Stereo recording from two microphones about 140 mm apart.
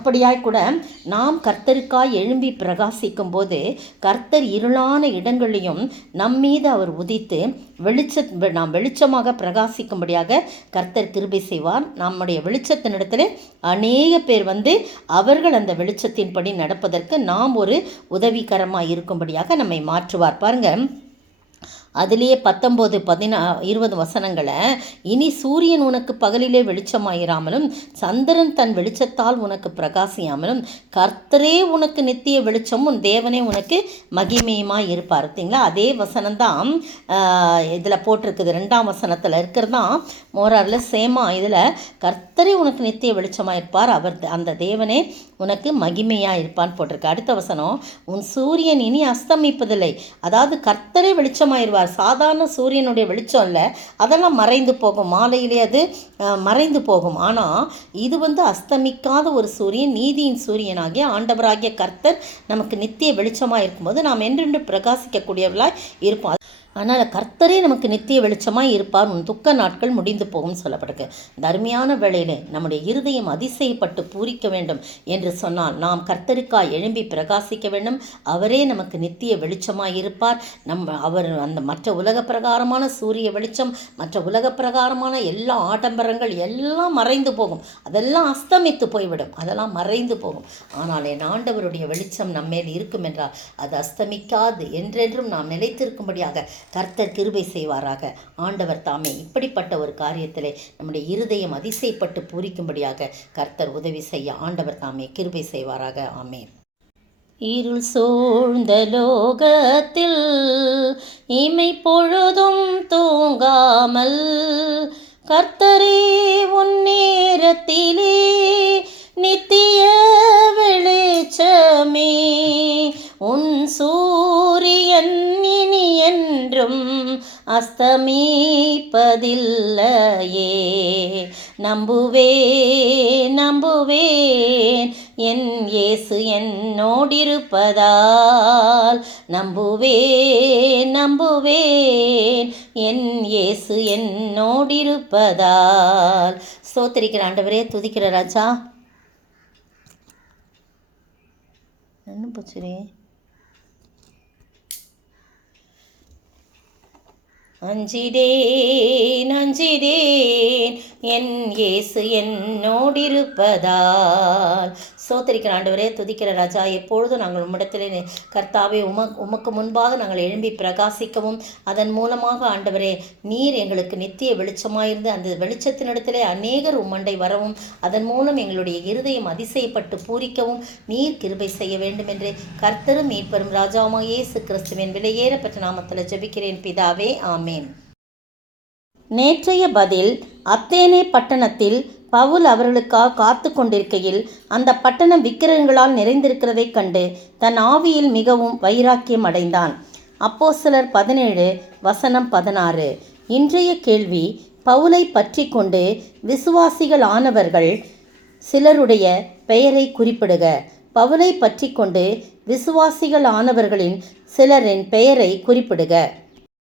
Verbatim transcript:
அப்படியாய் கூட நாம் கர்த்தருக்காய் எழும்பி பிரகாசிக்கும் போது கர்த்தர் இருளான இடங்களையும் நம்மீது அவர் உதித்து வெளிச்ச நாம் வெளிச்சமாக பிரகாசிக்கும்படியாக கர்த்தர் கிருபை செய்வார். நம்முடைய வெளிச்சத்தினிடத்தில் அநேக பேர் வந்து அவர்கள் அந்த வெளிச்சத்தின்படி நடப்பதற்கு நாம் ஒரு உதவிகரமாக இருக்கும்படியாக நம்மை மாற்றுவார். பாருங்கள், அதிலேயே பத்தொம்போது பதினா இருபது வசனங்களை, இனி சூரியன் உனக்கு பகலிலே வெளிச்சமாயிராமலும் சந்திரன் தன் வெளிச்சத்தால் உனக்கு பிரகாசியாமலும் கர்த்தரே உனக்கு நித்திய வெளிச்சம், உன் தேவனே உனக்கு மகிமையுமாய் இருப்பார். பார்த்தீங்களா, அதே வசனம்தான் இதில் போட்டிருக்குது. ரெண்டாம் வசனத்தில் இருக்கிறது தான் மோராரில் சேமா. இதில் கர்த்தரே உனக்கு நித்திய வெளிச்சமாக இருப்பார், அவர் அந்த தேவனே உனக்கு மகிமையாக இருப்பான்னு போட்டிருக்கு. அடுத்த வசனம், உன் சூரியன் இனி அஸ்தமிப்பதில்லை. அதாவது கர்த்தரே வெளிச்சமாயிருவார். சாதாரண சூரியனுடைய வெளிச்சம் இல்லை, அதெல்லாம் மறைந்து போகும், மாலையிலே அது மறைந்து போகும். ஆனால் இது வந்து அஸ்தமிக்காத ஒரு சூரியன், நீதியின் சூரியனாகிய ஆண்டவராகிய கர்த்தர் நமக்கு நித்திய வெளிச்சமாக இருக்கும்போது நாம் என்றென்று பிரகாசிக்கக்கூடியவர்களாய் இருப்போம். அதனால் கர்த்தரே நமக்கு நித்திய வெளிச்சமாக இருப்பார், உன் துக்க நாட்கள் முடிந்து போகும் சொல்லப்படுது. இந்த அருமையான வேளையில் நம்முடைய இருதயம் அதிசயப்பட்டு பூரிக்க வேண்டும் என்று சொன்னால் நாம் கர்த்தருக்காய் எழும்பி பிரகாசிக்க வேண்டும். அவரே நமக்கு நித்திய வெளிச்சமாக இருப்பார். நம்ம அவர் அந்த மற்ற உலக பிரகாரமான சூரிய வெளிச்சம், மற்ற உலக பிரகாரமான எல்லா ஆடம்பரங்கள் எல்லாம் மறைந்து போகும், அதெல்லாம் அஸ்தமித்து போய்விடும், அதெல்லாம் மறைந்து போகும். ஆனால் என் ஆண்டவருடைய வெளிச்சம் நம்மேல் இருக்கும் என்றால் அது அஸ்தமிக்காது, என்றென்றும் நாம் நிலைத்திருக்கும்படியாக கர்த்தர் கிருபை செய்வாராக. ஆண்டவர் தாமே இப்படிப்பட்ட ஒரு காரியத்திலே நம்முடைய இருதயம் அதிசயப்பட்டு பூரிக்கும்படியாக கர்த்தர் உதவி செய்ய ஆண்டவர் தாமே கிருபை செய்வாராக. ஆமென். இருள் சூழ்ந்த லோகத்தில் இமை பொழுதும் தூங்காமல் கர்த்தரே உன் நேரத்திலே நித்திய வெளிச்சமே, உன் சூரியன் இனி என்றும் அஸ்தமிப்பதில்லையே. நம்புவேன் நம்புவேன் என் இயேசு என்னோடிருப்பதால், நம்புவேன் நம்புவேன் என் இயேசு என்னோடிருப்பதால். ஸ்தோத்திரிக்கிற ஆண்டவரே, துதிக்கிற ராஜா. என்ன போச்சுரே? அஞ்சிடேன் அஞ்சிடேன் என் இயேசு என்னோடிருப்பதால். ஸ்தோத்திரிக்கிற ஆண்டவரே, துதிக்கிற ராஜா. எப்பொழுதும் நாங்கள் உம்மிடத்திலே கர்த்தாவே உமக் உமக்கு முன்பாக நாங்கள் எழும்பி பிரகாசிக்கவும் அதன் மூலமாக ஆண்டவரே நீர் எங்களுக்கு நித்திய வெளிச்சமாயிருந்து அந்த வெளிச்சத்தினிடத்திலே அநேகர் உம்மண்டை வரவும் அதன் மூலம் எங்களுடைய இருதயம் அதிசயப்பட்டு பூரிக்கவும் நீர் கிருபை செய்ய வேண்டும் என்று கர்த்தரும் மீட்பரும் ராஜாவுமாக இயேசு கிறிஸ்துவின் விலையேறப்பட்ட நாமத்தில் ஜெபிக்கிறேன் பிதாவே, ஆமேன். நேற்றைய பதில். அத்தேனே பட்டணத்தில் பவுல் அவர்களுக்காக காத்து கொண்டிருக்கையில் அந்த பட்டணம் விக்கிரகங்களால் நிறைந்திருக்கிறதைக் கண்டு தன் ஆவியில் மிகவும் வைராக்கியம் அடைந்தான். அப்போஸ்தலர் பதினேழு வசனம் பதினாறு. இன்றைய கேள்வி, பவுலை பற்றி கொண்டு விசுவாசிகள் ஆனவர்கள் சிலருடைய பெயரை குறிப்பிடுக. பவுலை பற்றி கொண்டு விசுவாசிகள் ஆனவர்களின் சிலரின் பெயரை குறிப்பிடுக.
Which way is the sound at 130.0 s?
40° right (ahead or behind).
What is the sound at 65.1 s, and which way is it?
Speech, 55° right (ahead or behind).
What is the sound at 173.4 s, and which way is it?
A woman's voice, 65° right (ahead or behind).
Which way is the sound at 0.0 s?
35° right (ahead or behind).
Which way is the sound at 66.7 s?
45° right (ahead or behind).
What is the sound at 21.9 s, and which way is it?
Speech, 40° right (ahead or behind).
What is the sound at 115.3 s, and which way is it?
Child singing, 40° right (ahead or behind).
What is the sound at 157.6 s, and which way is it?
Music, 65° right (ahead or behind).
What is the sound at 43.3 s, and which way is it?
A woman's voice, 40° right (ahead or behind).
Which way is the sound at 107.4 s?
45° right (ahead or behind).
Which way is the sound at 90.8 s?
65° right (ahead or behind).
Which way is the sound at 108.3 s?
35° right (ahead or behind).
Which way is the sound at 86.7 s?
45° right (ahead or behind).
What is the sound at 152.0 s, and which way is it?
Speech, 40° right (ahead or behind).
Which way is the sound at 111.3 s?
40° right (ahead or behind).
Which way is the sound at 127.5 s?
40° right (ahead or behind).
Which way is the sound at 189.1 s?
35° right (ahead or behind).